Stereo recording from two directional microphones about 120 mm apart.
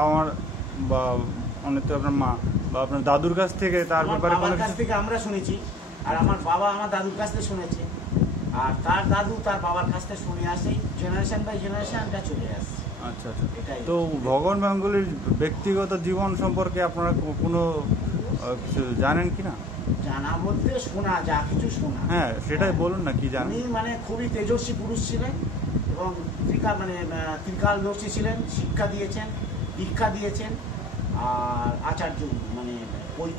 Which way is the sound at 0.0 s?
15° right (ahead or behind).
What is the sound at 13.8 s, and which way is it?
Speech, 20° right (ahead or behind).